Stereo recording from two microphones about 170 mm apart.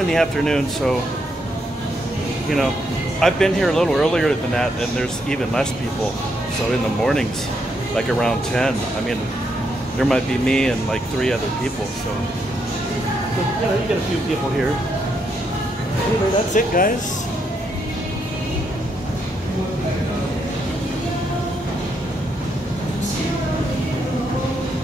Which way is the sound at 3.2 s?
5° left (ahead or behind).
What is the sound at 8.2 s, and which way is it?
Speech, 5° left (ahead or behind).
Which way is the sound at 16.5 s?
55° left (ahead or behind).